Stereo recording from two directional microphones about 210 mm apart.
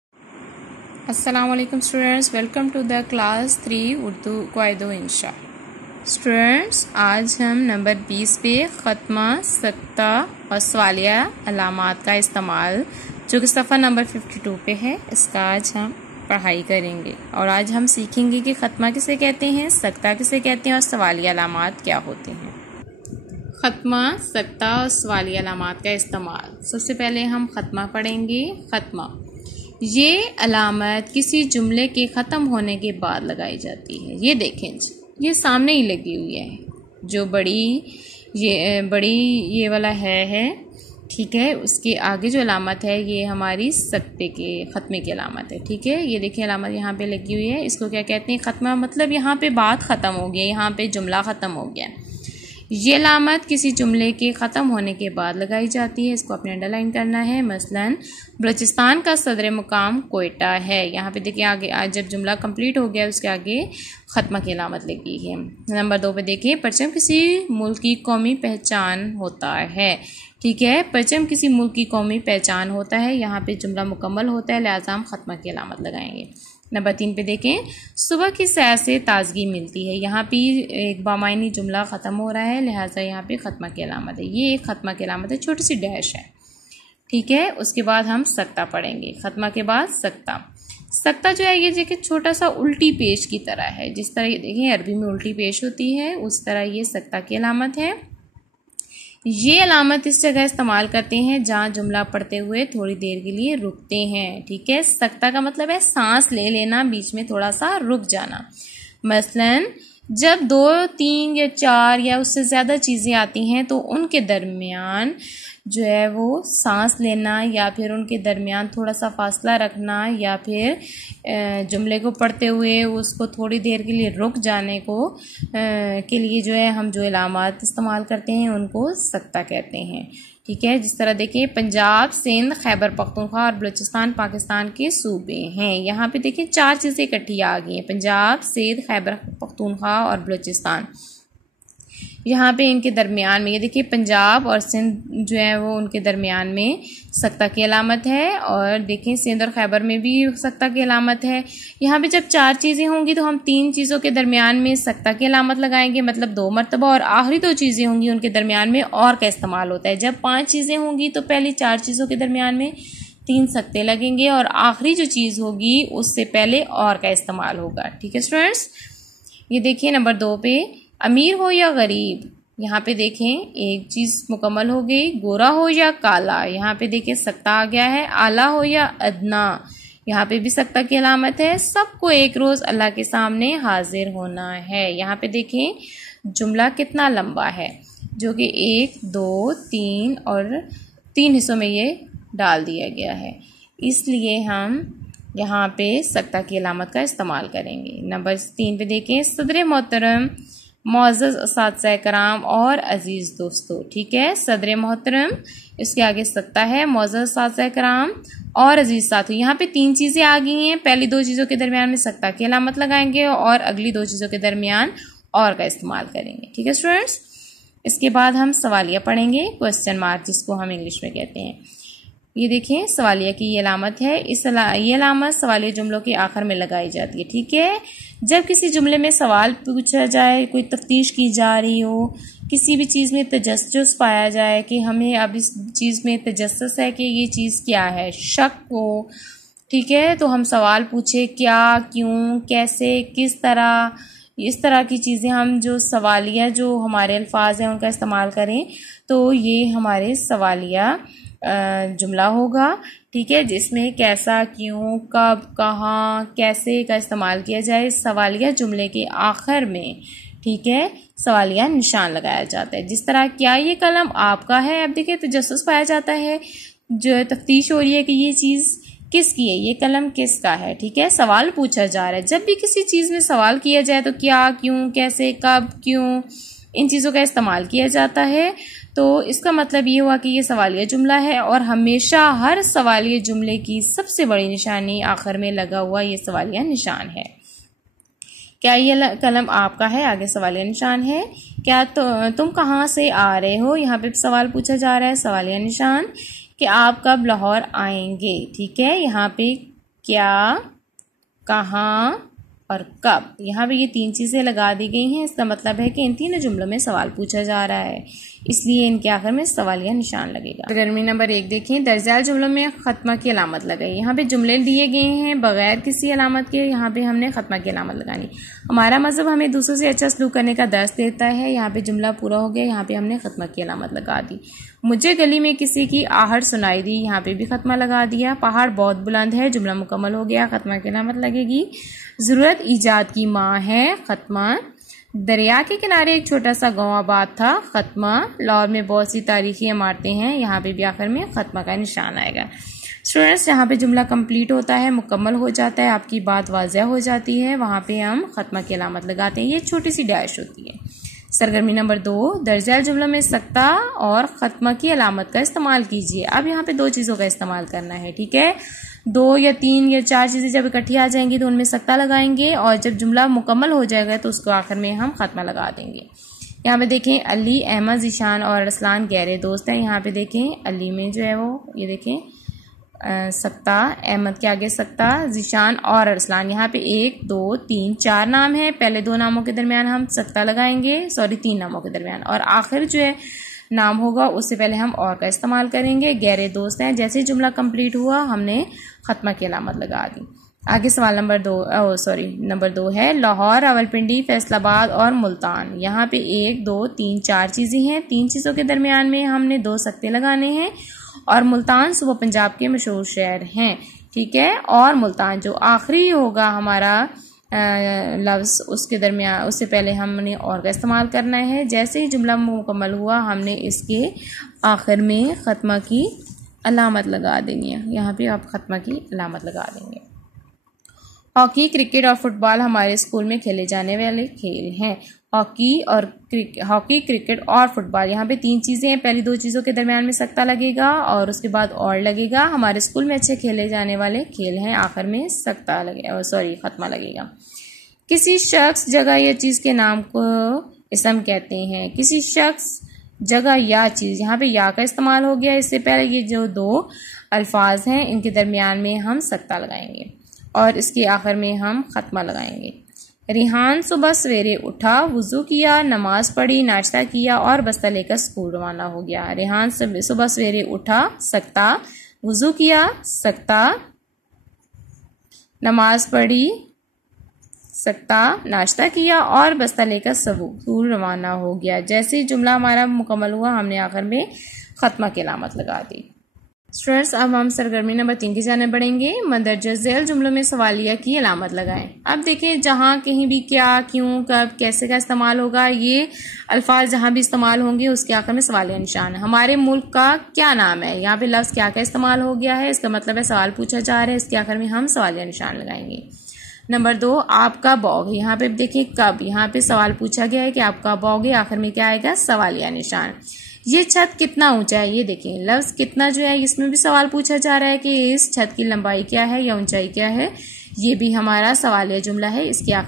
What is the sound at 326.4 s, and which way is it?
A woman's voice, 10° right (ahead or behind).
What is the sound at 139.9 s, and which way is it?
A woman's voice, 5° right (ahead or behind).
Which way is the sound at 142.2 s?
10° right (ahead or behind).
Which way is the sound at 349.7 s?
15° right (ahead or behind).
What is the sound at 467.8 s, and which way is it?
A woman's voice, 15° right (ahead or behind).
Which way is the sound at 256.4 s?
5° right (ahead or behind).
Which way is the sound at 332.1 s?
10° right (ahead or behind).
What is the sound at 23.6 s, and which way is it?
A woman's voice, 5° right (ahead or behind).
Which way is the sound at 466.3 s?
15° right (ahead or behind).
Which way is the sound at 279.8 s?
5° right (ahead or behind).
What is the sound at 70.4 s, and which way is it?
A woman's voice, 5° right (ahead or behind).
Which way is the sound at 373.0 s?
15° right (ahead or behind).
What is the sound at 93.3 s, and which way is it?
A woman's voice, 5° right (ahead or behind).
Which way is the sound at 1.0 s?
15° right (ahead or behind).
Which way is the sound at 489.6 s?
15° right (ahead or behind).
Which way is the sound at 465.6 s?
15° right (ahead or behind).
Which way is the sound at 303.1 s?
10° right (ahead or behind).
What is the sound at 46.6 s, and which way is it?
A woman's voice, 5° right (ahead or behind).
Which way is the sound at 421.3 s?
15° right (ahead or behind).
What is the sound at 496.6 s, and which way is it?
A woman's voice, 15° right (ahead or behind).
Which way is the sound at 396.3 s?
10° right (ahead or behind).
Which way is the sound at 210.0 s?
5° right (ahead or behind).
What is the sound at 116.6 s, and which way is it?
Speech, 10° right (ahead or behind).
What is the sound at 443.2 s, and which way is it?
Speech, 15° right (ahead or behind).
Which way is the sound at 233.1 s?
10° right (ahead or behind).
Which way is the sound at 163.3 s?
Centre (ahead or behind).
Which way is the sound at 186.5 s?
5° right (ahead or behind).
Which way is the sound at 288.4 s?
10° right (ahead or behind).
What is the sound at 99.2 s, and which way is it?
A woman's voice, 5° right (ahead or behind).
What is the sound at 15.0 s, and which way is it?
A woman's voice, 15° right (ahead or behind).